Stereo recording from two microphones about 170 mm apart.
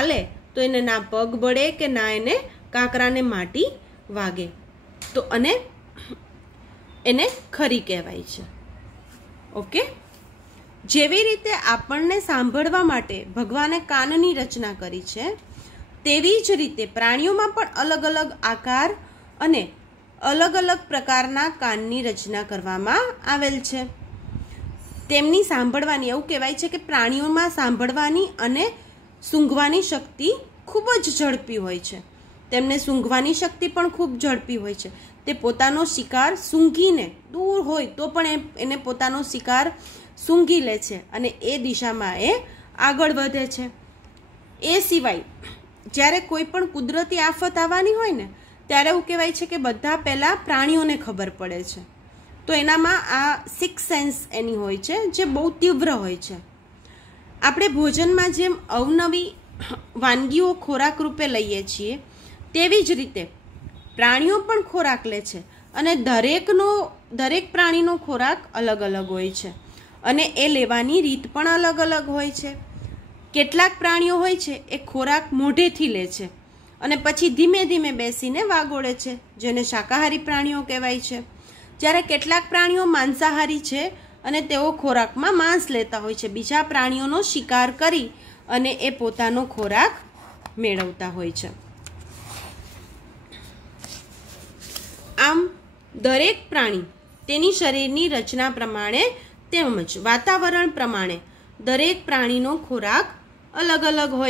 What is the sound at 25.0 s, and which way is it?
A woman's voice, 15° left (ahead or behind).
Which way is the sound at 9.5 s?
10° left (ahead or behind).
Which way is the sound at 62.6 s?
10° left (ahead or behind).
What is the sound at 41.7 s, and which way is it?
A man's voice, 15° left (ahead or behind).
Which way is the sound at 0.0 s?
5° left (ahead or behind).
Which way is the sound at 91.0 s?
5° left (ahead or behind).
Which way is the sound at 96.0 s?
5° left (ahead or behind).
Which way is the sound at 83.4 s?
Centre (ahead or behind).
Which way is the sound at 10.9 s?
10° left (ahead or behind).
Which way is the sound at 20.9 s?
10° left (ahead or behind).